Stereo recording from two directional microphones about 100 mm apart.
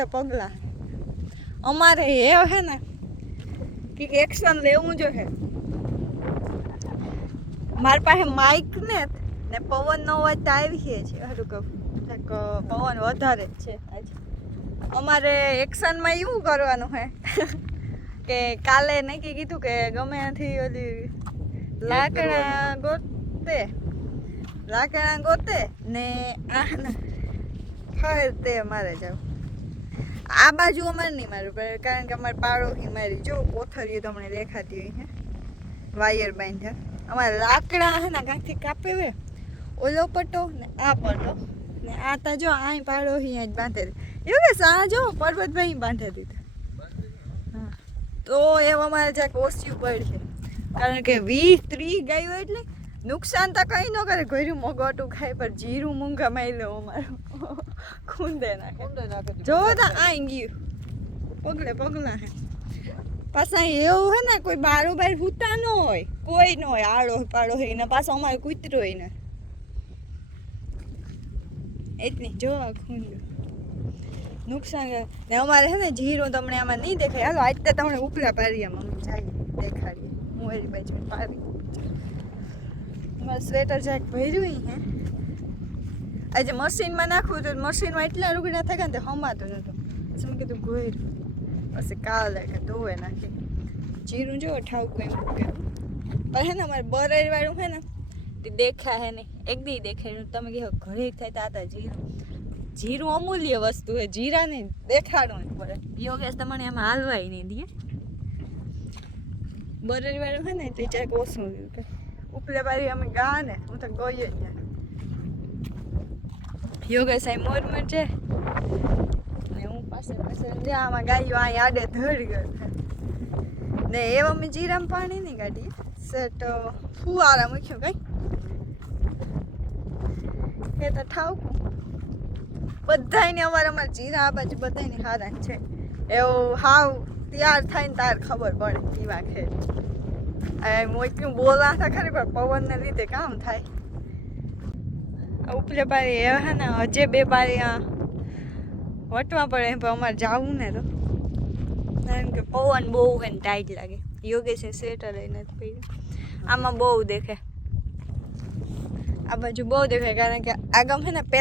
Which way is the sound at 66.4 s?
90° right.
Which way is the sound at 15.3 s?
15° right (ahead or behind).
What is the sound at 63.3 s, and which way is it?
Speech, 65° right (ahead or behind).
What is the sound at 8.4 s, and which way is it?
Speech, 40° right (ahead or behind).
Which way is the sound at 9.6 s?
40° right (ahead or behind).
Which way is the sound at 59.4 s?
40° right (ahead or behind).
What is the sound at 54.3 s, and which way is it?
Speech, 5° right (ahead or behind).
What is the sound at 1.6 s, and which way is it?
A woman's voice, 40° right (ahead or behind).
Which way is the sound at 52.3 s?
20° right (ahead or behind).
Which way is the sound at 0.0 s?
35° right (ahead or behind).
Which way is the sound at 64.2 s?
60° right (ahead or behind).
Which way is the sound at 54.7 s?
20° right (ahead or behind).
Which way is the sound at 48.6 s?
30° right (ahead or behind).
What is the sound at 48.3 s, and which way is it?
Speech, 55° right (ahead or behind).